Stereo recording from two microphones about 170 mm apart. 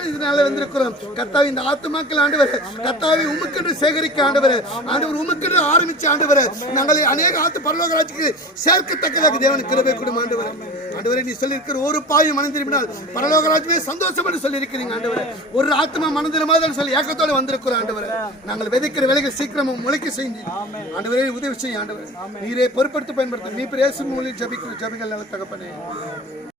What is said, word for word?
இதனால வந்திருக்கிறோம் கர்த்தாவே. இந்த ஆத்துமாக்கள் ஆண்டவரே கர்த்தாவே உமக்கென்று சேகரிக்க ஆண்டவரே ஆண்டவர் உமக்கென்று ஆரம்பிச்சு ஆண்டவரே நாங்கள் அநேக ஆத்து பரலோக ராஜ்யத்துக்கு சேர்க்கத்தக்கதாக தேவன் கிருபை கொடும் ஆண்டவரே. ஆண்டவரே நீ சொல்லியிருக்கிற ஒரு பாயும் மனம் திரும்பினால் பரலோக ராஜ்யமே சந்தோஷம் என்று சொல்லியிருக்கிறீங்க ஆண்டவரே. ஒரு ஆத்மா மனம் திரும்பாத சொல்லி ஏக்கத்தோடு வந்திருக்கிறோம் ஆண்டவரே. நாங்கள் விதைக்கிற வேலைகள் சீக்கிரமும் முளைக்க செய்து ஆண்டவரே உதவி செய்ய ஆண்டவரே. நீரே பொறுப்படுத்தி பயன்படுத்த நீ பிரேசும் மூலியம் ஜபிக்கிற ஜபிகள் நல்ல தகப்பனே.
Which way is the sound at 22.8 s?
30° left (ahead or behind).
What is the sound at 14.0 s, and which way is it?
Speech, 40° left (ahead or behind).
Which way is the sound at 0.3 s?
Centre (ahead or behind).